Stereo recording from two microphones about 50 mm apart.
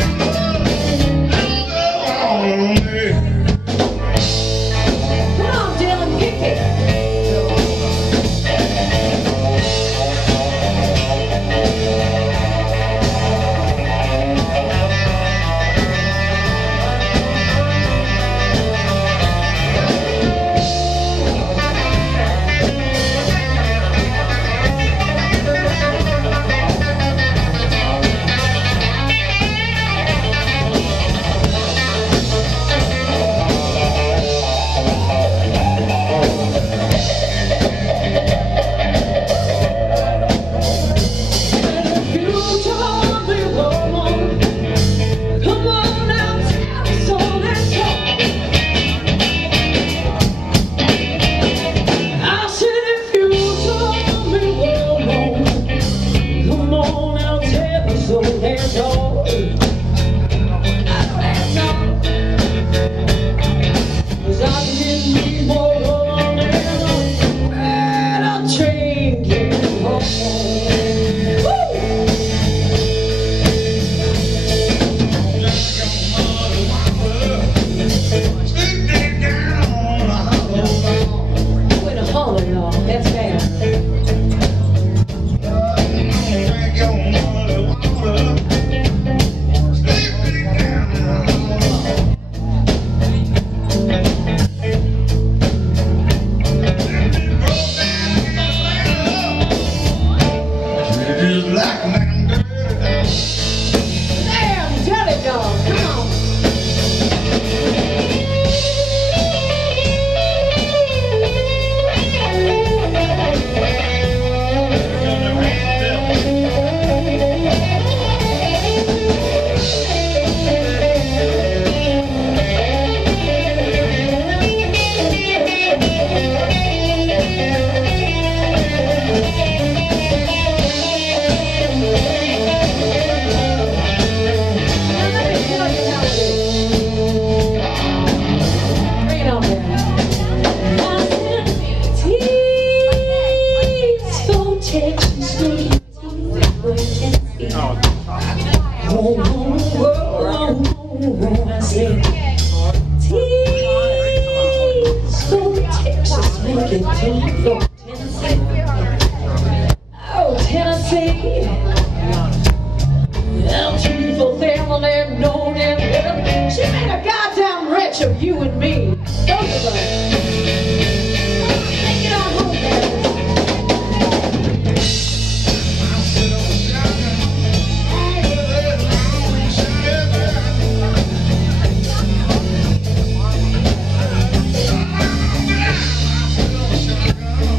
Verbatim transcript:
Oh, Tennessee, I'm truthful family, no damn good. She made a goddamn wretch of you and me, both of us. Take it on home, man.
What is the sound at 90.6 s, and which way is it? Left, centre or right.
Music, centre.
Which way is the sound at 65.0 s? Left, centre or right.
Centre.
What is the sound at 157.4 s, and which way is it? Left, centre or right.
Music, left.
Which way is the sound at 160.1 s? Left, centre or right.
Centre.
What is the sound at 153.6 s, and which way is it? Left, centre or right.
Music, centre.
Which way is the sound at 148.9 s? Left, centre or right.
Centre.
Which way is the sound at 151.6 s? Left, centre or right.
Centre.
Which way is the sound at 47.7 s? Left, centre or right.
Centre.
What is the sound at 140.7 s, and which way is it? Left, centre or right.
Music, centre.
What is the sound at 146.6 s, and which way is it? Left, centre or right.
Music, centre.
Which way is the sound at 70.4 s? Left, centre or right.
Centre.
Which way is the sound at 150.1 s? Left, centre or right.
Centre.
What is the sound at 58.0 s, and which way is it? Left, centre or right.
Music, centre.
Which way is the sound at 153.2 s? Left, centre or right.
Centre.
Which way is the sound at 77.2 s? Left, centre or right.
Centre.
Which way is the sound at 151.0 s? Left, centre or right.
Centre.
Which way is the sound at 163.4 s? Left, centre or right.
Centre.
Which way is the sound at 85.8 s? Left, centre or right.
Centre.